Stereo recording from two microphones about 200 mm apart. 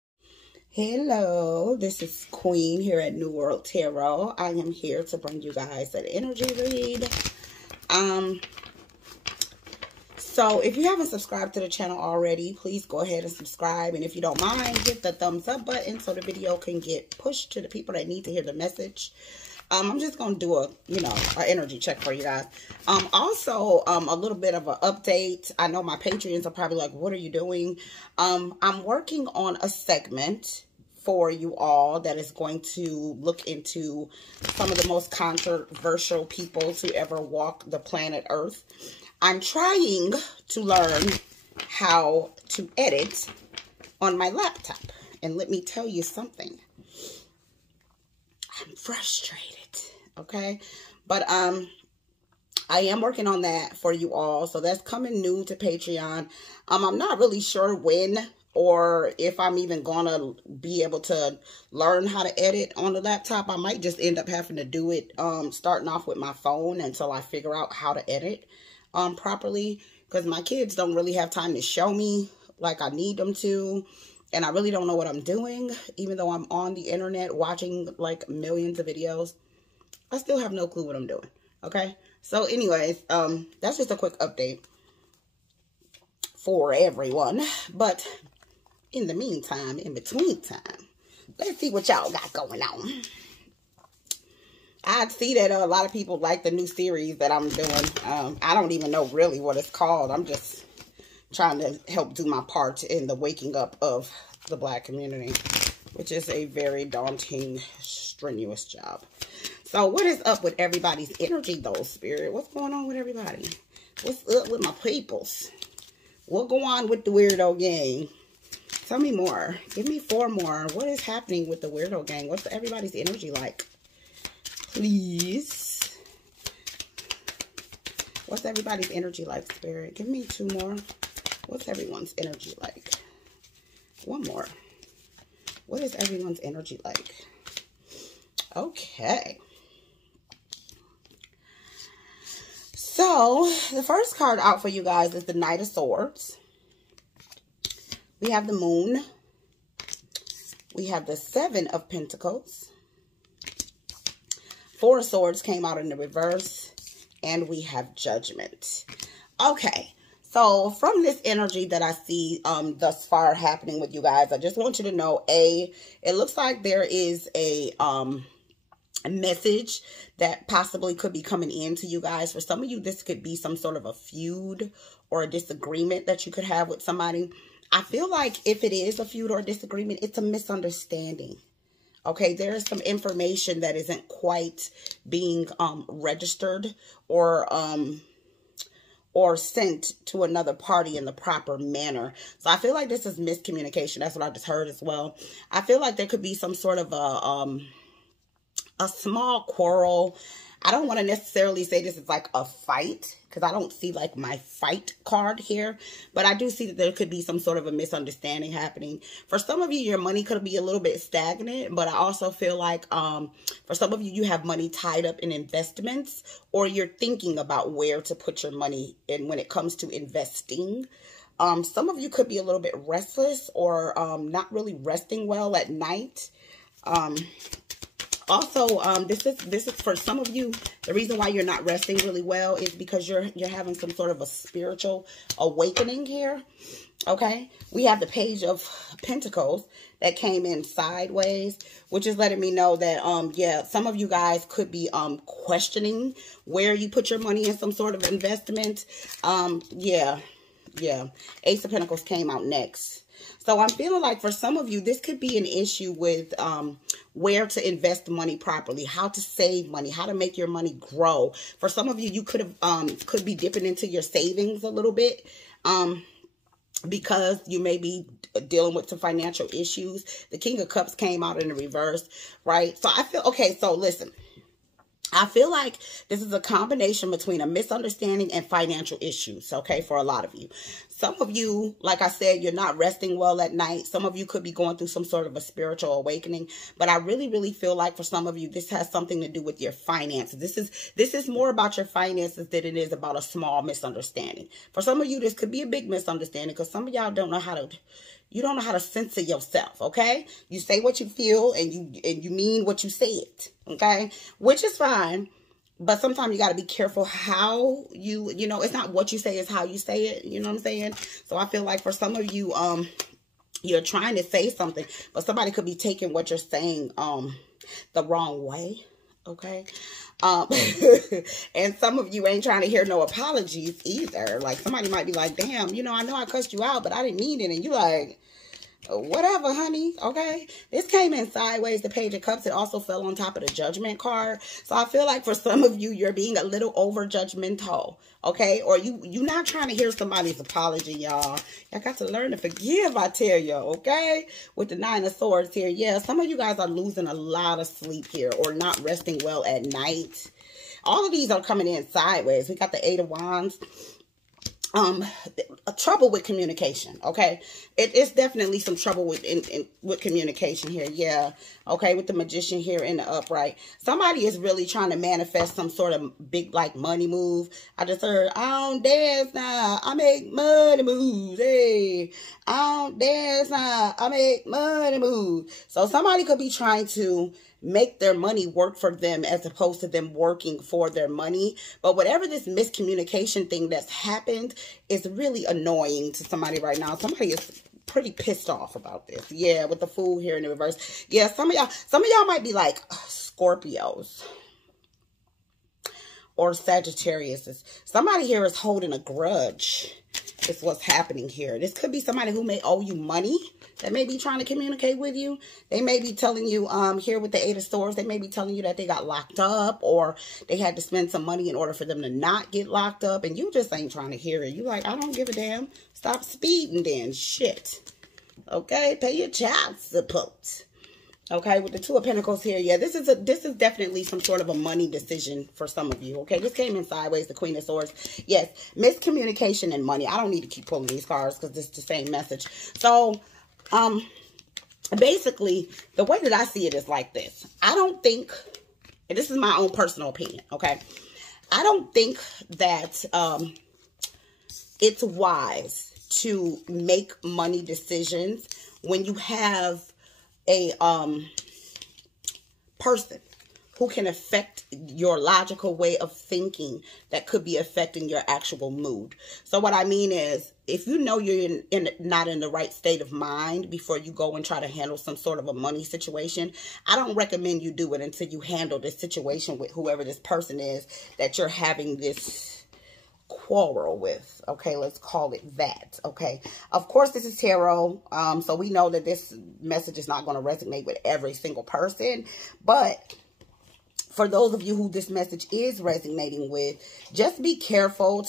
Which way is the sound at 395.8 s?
Centre (ahead or behind).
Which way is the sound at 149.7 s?
60° left (ahead or behind).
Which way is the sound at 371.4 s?
25° right (ahead or behind).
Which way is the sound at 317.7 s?
25° right (ahead or behind).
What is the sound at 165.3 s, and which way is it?
Speech, 25° right (ahead or behind).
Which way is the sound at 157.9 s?
Centre (ahead or behind).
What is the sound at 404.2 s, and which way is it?
Speech, 25° right (ahead or behind).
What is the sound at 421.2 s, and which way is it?
Speech, 30° right (ahead or behind).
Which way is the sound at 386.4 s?
30° right (ahead or behind).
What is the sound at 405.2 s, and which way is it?
Speech, 25° right (ahead or behind).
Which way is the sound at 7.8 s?
Centre (ahead or behind).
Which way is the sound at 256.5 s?
Centre (ahead or behind).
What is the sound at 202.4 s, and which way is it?
Speech, 20° right (ahead or behind).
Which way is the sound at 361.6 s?
25° right (ahead or behind).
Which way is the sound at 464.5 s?
Centre (ahead or behind).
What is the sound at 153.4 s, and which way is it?
Crunch, 55° left (ahead or behind).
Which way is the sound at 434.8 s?
Centre (ahead or behind).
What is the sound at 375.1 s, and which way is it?
Speech, 5° left (ahead or behind).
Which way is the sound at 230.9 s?
40° right (ahead or behind).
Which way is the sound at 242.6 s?
Centre (ahead or behind).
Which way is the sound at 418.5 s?
30° right (ahead or behind).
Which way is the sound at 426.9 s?
25° right (ahead or behind).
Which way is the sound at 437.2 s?
50° left (ahead or behind).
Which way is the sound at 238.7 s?
Centre (ahead or behind).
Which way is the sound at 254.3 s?
Centre (ahead or behind).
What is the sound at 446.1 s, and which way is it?
Speech, centre (ahead or behind).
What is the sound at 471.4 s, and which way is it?
Speech, 25° right (ahead or behind).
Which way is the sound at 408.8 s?
25° right (ahead or behind).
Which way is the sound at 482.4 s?
10° right (ahead or behind).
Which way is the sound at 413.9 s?
30° right (ahead or behind).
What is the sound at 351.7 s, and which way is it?
Speech, 25° right (ahead or behind).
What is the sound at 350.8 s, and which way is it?
Speech, 5° right (ahead or behind).